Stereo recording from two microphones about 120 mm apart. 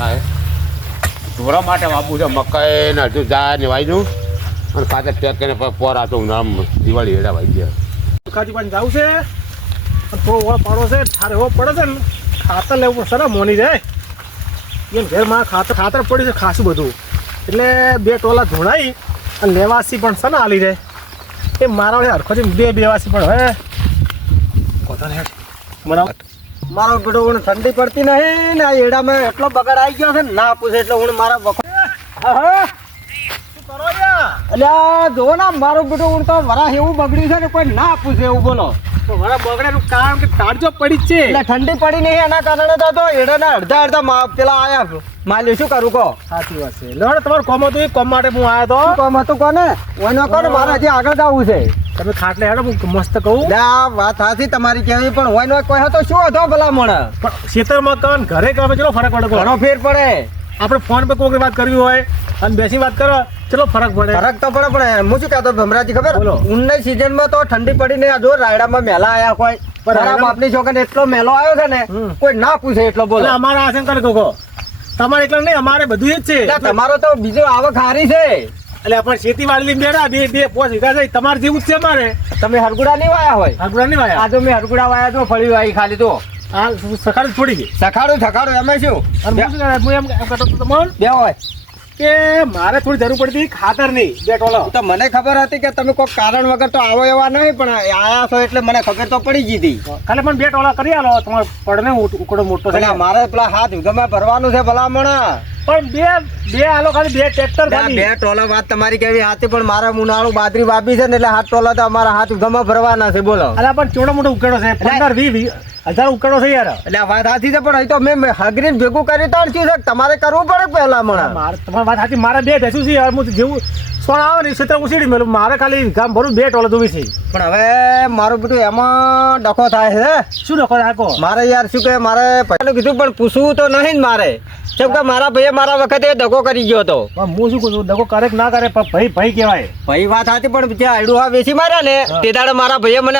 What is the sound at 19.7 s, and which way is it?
Speech, 30° left (ahead or behind).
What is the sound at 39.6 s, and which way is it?
Speech, 10° left (ahead or behind).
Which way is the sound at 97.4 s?
90° left.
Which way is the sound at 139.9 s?
60° left (ahead or behind).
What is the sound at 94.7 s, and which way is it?
Speech, 65° left (ahead or behind).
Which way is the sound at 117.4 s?
70° left (ahead or behind).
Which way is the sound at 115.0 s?
15° left (ahead or behind).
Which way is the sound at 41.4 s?
65° left (ahead or behind).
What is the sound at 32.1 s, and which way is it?
Speech, 15° left (ahead or behind).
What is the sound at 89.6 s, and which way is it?
Speech, 5° left (ahead or behind).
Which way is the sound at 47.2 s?
35° left (ahead or behind).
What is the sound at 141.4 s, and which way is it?
A man's voice, 15° left (ahead or behind).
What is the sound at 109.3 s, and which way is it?
Speech, 65° left (ahead or behind).